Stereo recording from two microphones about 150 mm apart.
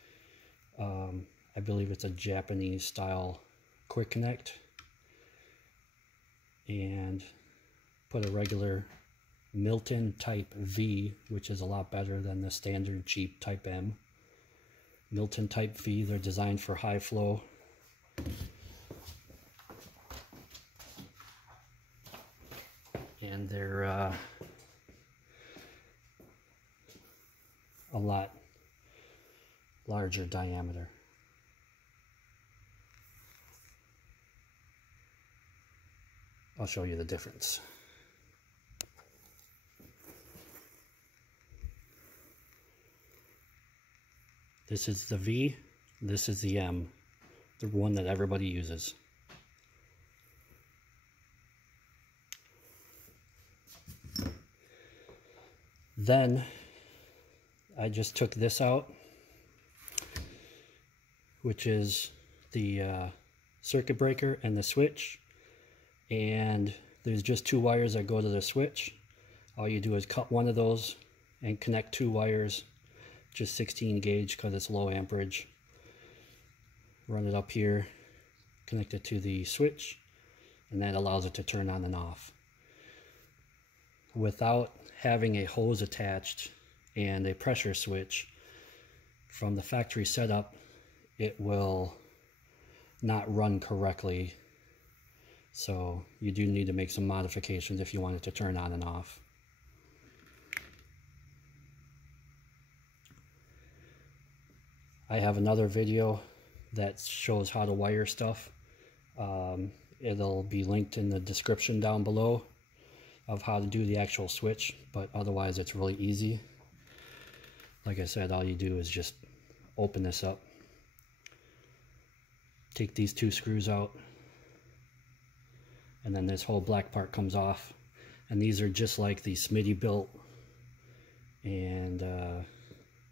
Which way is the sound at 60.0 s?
55° left (ahead or behind).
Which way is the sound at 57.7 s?
45° left (ahead or behind).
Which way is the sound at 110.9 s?
35° left (ahead or behind).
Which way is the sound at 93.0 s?
45° left (ahead or behind).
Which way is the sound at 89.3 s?
60° left (ahead or behind).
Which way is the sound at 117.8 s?
80° left.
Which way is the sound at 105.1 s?
35° left (ahead or behind).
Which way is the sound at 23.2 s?
30° right (ahead or behind).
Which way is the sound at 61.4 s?
55° left (ahead or behind).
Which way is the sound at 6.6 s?
45° left (ahead or behind).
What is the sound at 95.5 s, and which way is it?
Speech, 50° left (ahead or behind).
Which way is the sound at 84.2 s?
40° left (ahead or behind).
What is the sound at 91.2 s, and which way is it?
Speech, 40° left (ahead or behind).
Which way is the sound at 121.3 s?
90° left.